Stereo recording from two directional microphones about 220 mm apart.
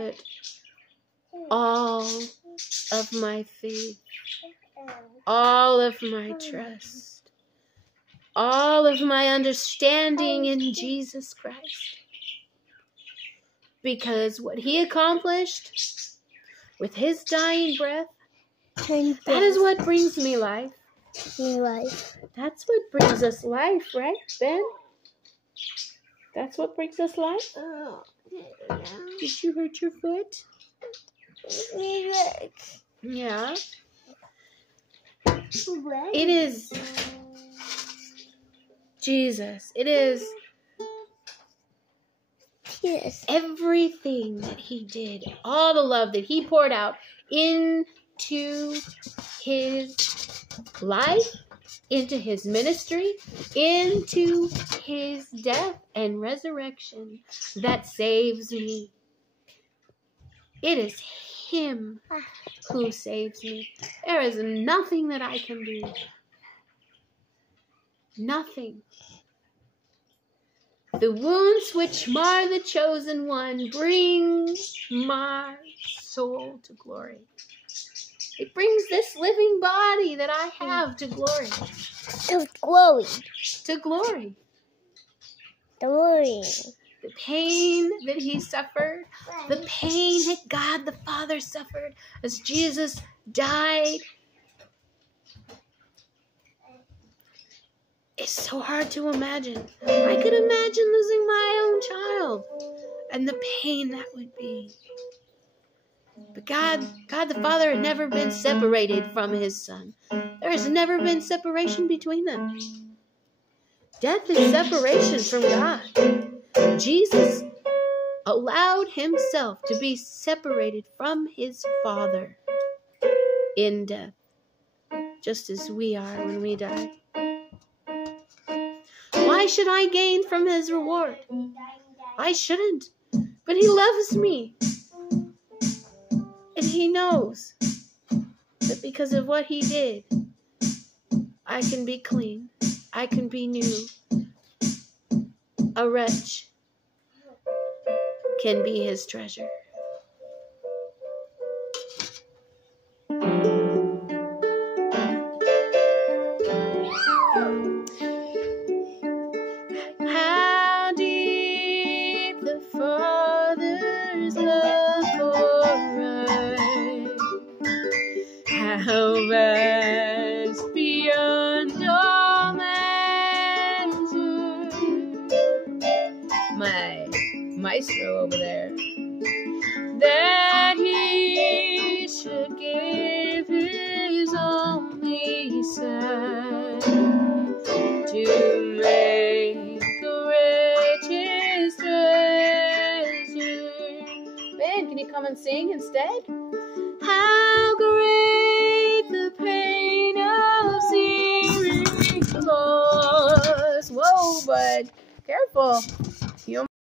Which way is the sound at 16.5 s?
Centre (ahead or behind).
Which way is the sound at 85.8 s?
30° left (ahead or behind).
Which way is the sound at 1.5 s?
Centre (ahead or behind).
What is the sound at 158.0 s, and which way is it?
Music, 30° left (ahead or behind).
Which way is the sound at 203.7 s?
10° right (ahead or behind).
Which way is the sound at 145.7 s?
5° left (ahead or behind).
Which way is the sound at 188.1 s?
5° right (ahead or behind).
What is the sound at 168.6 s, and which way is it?
Music, centre (ahead or behind).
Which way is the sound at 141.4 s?
5° left (ahead or behind).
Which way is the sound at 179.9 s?
Centre (ahead or behind).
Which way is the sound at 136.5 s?
5° left (ahead or behind).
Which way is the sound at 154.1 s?
35° left (ahead or behind).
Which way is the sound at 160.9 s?
5° right (ahead or behind).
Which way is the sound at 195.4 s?
Centre (ahead or behind).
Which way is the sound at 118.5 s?
Centre (ahead or behind).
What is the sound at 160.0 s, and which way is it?
Music, centre (ahead or behind).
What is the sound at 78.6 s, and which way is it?
Speech, 5° left (ahead or behind).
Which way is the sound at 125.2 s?
Centre (ahead or behind).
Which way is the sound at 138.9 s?
5° left (ahead or behind).